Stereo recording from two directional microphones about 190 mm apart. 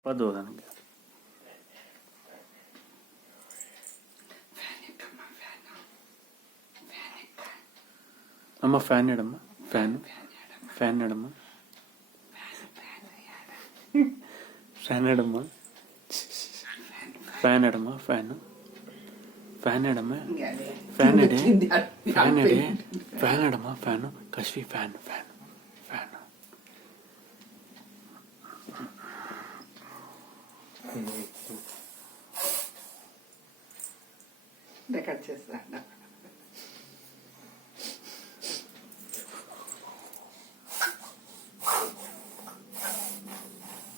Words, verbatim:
Подоланки. అమ్మ fan ఎడమ్మా fan fan ఎడమ్మా fan ఎడమ్మా fan ఎడమ్మా fan fan ఎడమ్మా fan ఎడే fan ఎడే fan ఎడమ్మా fan Kashvi fan fan fan record చేస్తాను.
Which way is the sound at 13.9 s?
40° right (ahead or behind).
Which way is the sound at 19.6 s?
25° right (ahead or behind).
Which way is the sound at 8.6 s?
20° right (ahead or behind).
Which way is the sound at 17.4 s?
25° right (ahead or behind).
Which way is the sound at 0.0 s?
10° right (ahead or behind).